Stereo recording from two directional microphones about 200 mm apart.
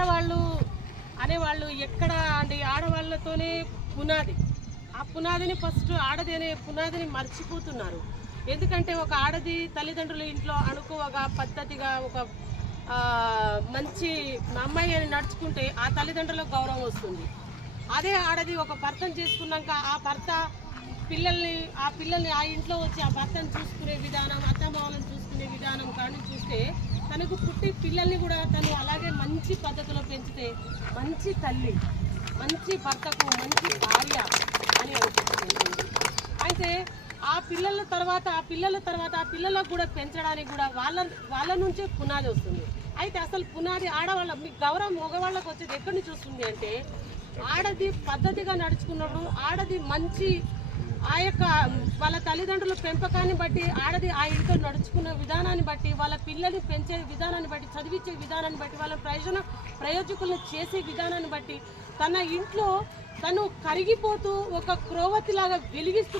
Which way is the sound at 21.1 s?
Centre (ahead or behind).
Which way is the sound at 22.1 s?
20° left (ahead or behind).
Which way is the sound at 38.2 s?
25° right (ahead or behind).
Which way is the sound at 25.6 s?
55° left (ahead or behind).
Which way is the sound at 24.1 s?
55° left (ahead or behind).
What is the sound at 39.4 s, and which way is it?
Speech, centre (ahead or behind).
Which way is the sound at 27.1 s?
60° left (ahead or behind).